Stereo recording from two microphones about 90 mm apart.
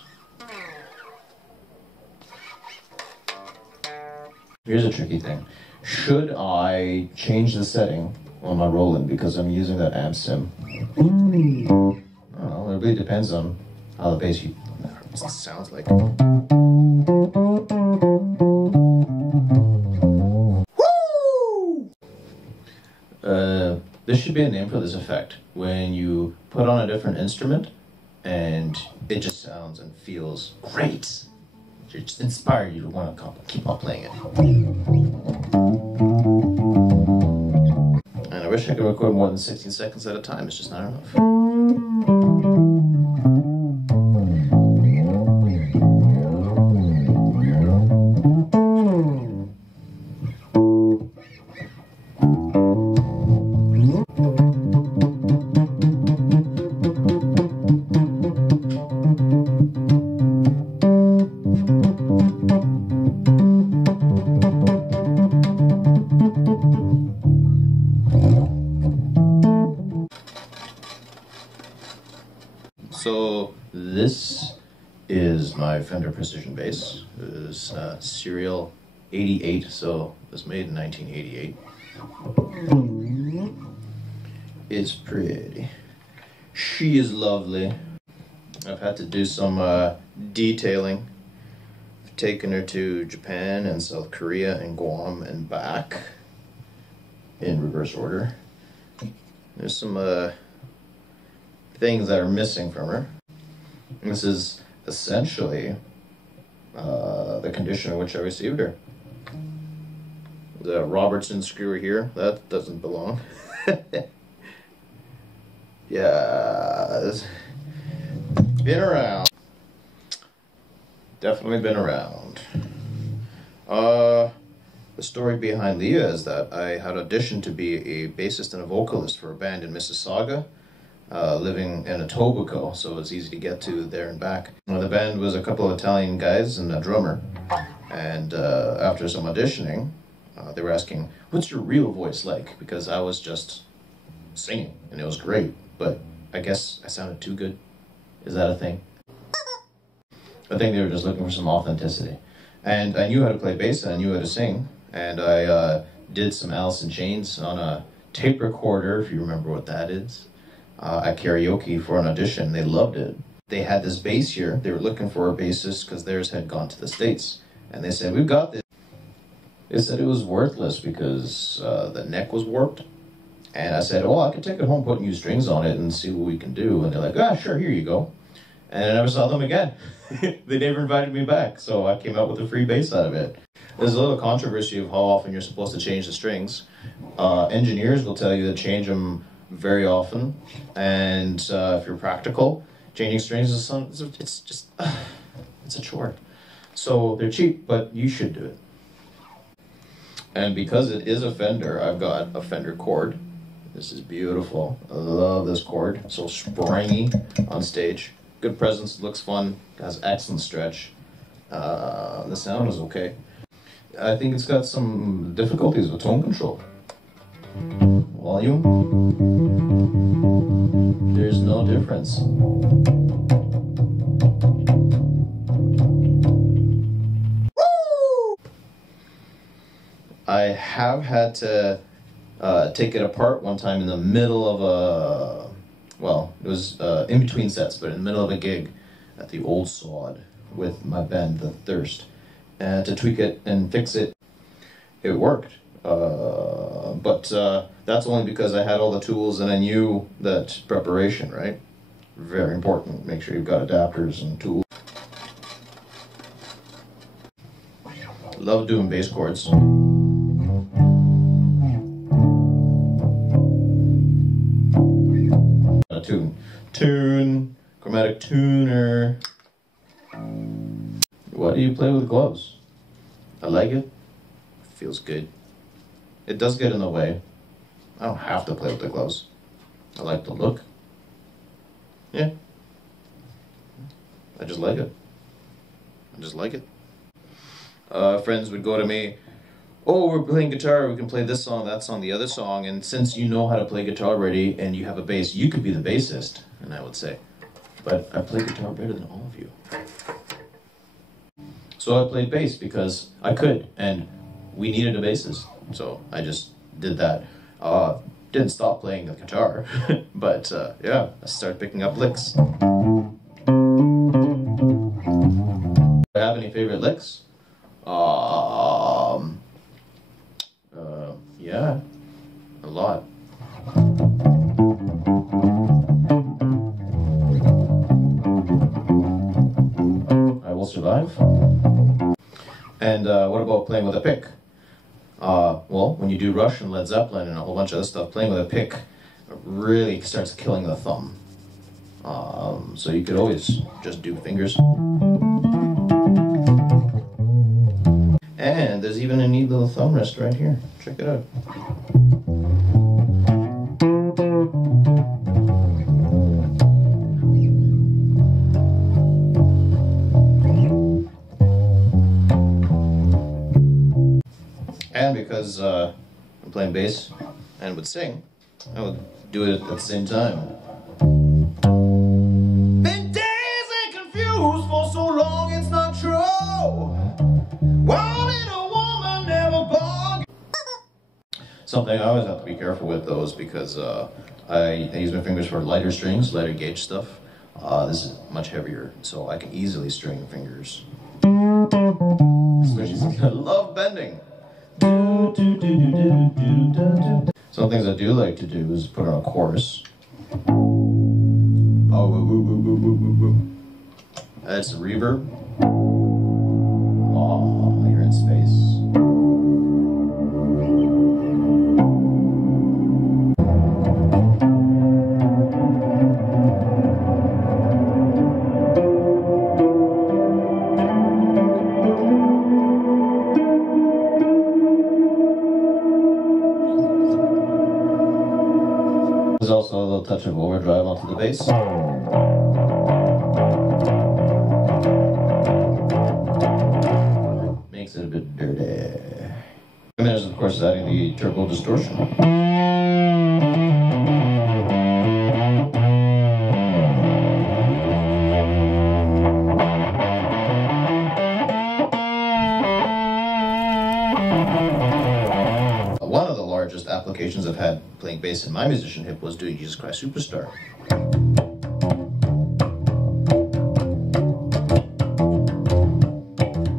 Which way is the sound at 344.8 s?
15° left (ahead or behind).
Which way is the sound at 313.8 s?
20° left (ahead or behind).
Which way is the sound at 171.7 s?
Centre (ahead or behind).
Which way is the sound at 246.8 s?
Centre (ahead or behind).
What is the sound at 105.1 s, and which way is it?
Speech, 20° left (ahead or behind).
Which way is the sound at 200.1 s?
Centre (ahead or behind).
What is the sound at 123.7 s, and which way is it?
Speech, centre (ahead or behind).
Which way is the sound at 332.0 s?
Centre (ahead or behind).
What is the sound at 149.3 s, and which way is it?
Squeak, 5° left (ahead or behind).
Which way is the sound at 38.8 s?
Centre (ahead or behind).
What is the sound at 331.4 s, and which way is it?
Music, 20° left (ahead or behind).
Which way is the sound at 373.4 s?
Centre (ahead or behind).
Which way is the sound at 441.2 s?
20° left (ahead or behind).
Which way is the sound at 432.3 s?
25° left (ahead or behind).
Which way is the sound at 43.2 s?
15° left (ahead or behind).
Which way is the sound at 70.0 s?
5° left (ahead or behind).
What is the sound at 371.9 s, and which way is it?
Music, 15° left (ahead or behind).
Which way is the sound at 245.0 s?
Centre (ahead or behind).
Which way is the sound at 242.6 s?
Centre (ahead or behind).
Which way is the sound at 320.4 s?
5° right (ahead or behind).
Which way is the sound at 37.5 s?
Centre (ahead or behind).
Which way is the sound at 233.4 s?
Centre (ahead or behind).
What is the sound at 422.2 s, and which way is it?
Music, 25° left (ahead or behind).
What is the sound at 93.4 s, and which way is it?
Speech, centre (ahead or behind).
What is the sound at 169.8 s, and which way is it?
Speech, 20° left (ahead or behind).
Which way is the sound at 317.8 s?
Centre (ahead or behind).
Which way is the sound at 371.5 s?
5° left (ahead or behind).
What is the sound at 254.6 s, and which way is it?
Rub, 5° left (ahead or behind).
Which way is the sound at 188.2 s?
Centre (ahead or behind).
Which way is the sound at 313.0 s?
10° left (ahead or behind).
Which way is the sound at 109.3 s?
5° right (ahead or behind).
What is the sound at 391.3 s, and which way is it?
Music, 30° left (ahead or behind).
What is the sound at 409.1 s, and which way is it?
Music, 35° left (ahead or behind).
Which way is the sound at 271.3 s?
Centre (ahead or behind).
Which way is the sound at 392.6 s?
5° left (ahead or behind).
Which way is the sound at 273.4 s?
Centre (ahead or behind).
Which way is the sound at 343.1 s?
10° left (ahead or behind).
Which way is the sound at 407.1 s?
Centre (ahead or behind).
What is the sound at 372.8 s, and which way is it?
Music, centre (ahead or behind).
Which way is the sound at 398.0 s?
Centre (ahead or behind).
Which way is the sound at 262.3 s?
25° left (ahead or behind).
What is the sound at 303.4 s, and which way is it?
Speech, centre (ahead or behind).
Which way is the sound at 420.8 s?
35° left (ahead or behind).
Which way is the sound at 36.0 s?
Centre (ahead or behind).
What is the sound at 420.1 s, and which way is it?
Music, 30° left (ahead or behind).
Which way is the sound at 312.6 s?
20° left (ahead or behind).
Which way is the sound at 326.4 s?
10° left (ahead or behind).